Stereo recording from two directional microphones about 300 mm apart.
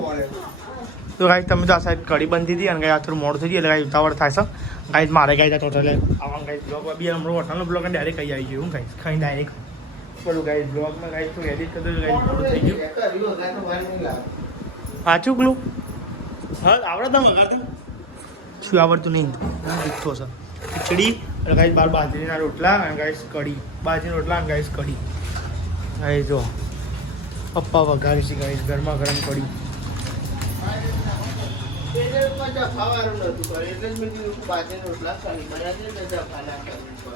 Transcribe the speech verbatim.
તો ગાઈસ તમે તો આ સાઈડ કડી બંધી હતી અને ગાઈ આ થોડું મોડું થઈ ગયું એટલે ગાઈ ઉતાવળ થાય છે ગાઈસ મારે ગાઈ ટોટલ આવવાનું ગાઈસ બ્લોગ બી હમણાં હોટલનો બ્લોગ ડાયરેક્ટ કહી આવી ગયું હું ગાઈસ ખાઈ ડાયરેક્ટ બોલું ગાઈસ બ્લોગમાં ગાઈસ તો એડિટ કરતો ગાઈસ મોડું થઈ ગયું સાચું કલું હા આવડે તમે વગાડતું શું આવડતું નહીં દીખતો છે ખીચડી અને ગાઈસ બાર બાજરીના રોટલા અને ગાઈસ કઢી બાજરીના રોટલા અને ગાઈસ કઢી ગાઈસ જો પપ્પા વઘારી છે ગાઈસ ગરમા ગરમ કઢી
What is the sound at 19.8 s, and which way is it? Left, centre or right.
Speech, centre.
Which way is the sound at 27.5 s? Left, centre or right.
Centre.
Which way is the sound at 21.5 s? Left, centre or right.
Left.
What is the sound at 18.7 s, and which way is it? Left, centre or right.
Speech, centre.